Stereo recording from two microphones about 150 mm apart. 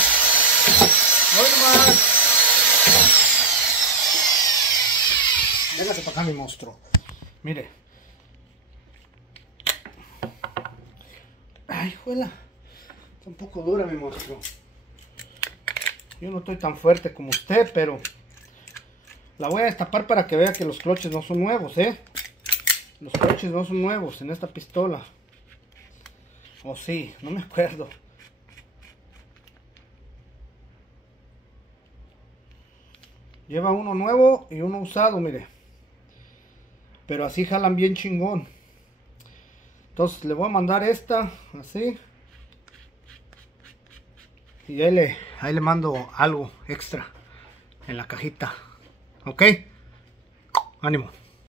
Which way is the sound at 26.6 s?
55° left (ahead or behind).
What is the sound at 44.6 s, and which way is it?
Speech, 55° left (ahead or behind).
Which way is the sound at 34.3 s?
60° left (ahead or behind).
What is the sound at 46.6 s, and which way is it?
Speech, 15° left (ahead or behind).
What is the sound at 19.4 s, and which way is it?
Speech, 60° left (ahead or behind).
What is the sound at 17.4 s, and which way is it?
Speech, 55° left (ahead or behind).